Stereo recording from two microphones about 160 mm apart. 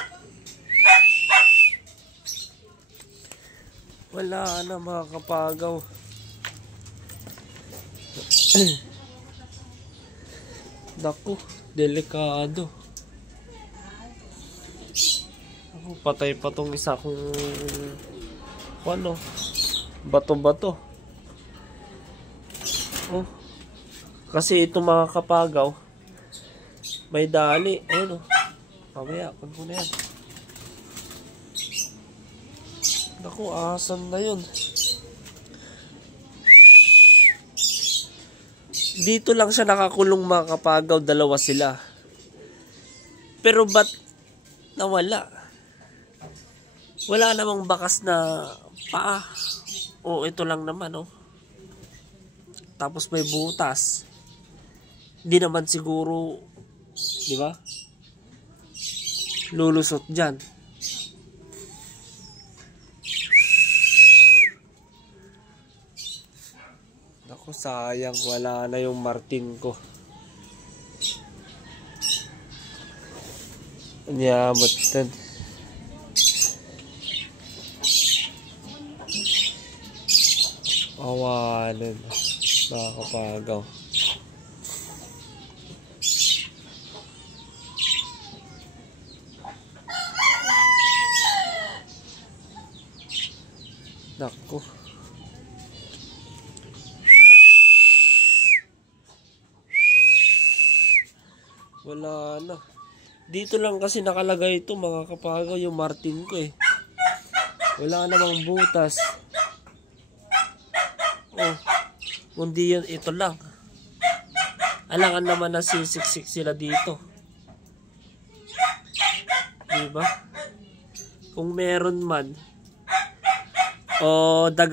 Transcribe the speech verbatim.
Wala na mga kapagaw. Naku, delikado. Ako, patay pa tong isa kong ano, bato-bato. Oh. Kasi ito mga kapagaw, may dali. Ayun o. Mamaya, pag ko na yan. Naku, asan na yun? Dito lang siya nakakulong mga kapagaw, dalawa sila. Pero ba't nawala? Wala namang bakas na paa. O ito lang naman oh. Tapos may butas. Hindi naman siguro, di ba? Lulusot dyan. Ako, sayang, wala na yung Martin ko. Anyamot tan. Awalan. Nakakapagaw. Naku. Wala na. Dito lang kasi nakalagay ito mga kapagaw, yung Martin ko eh. Wala namang butas. Oh, kundi yan, ito lang. Alangan naman na sisiksik sila dito. Diba? Kung meron man, o oh, dag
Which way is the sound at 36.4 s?
35° left (ahead or behind).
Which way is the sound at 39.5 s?
15° left (ahead or behind).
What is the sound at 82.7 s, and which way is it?
Speech, 50° left (ahead or behind).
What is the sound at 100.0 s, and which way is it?
Whistle, 20° left (ahead or behind).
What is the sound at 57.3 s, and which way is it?
Speech, 40° left (ahead or behind).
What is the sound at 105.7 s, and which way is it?
Speech, 30° left (ahead or behind).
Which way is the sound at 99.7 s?
Centre (ahead or behind).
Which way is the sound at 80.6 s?
40° left (ahead or behind).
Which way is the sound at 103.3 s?
45° left (ahead or behind).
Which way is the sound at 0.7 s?
40° left (ahead or behind).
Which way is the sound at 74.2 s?
5° left (ahead or behind).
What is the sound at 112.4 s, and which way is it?
Speech, 15° left (ahead or behind).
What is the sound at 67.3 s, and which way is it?
Speech, 15° left (ahead or behind).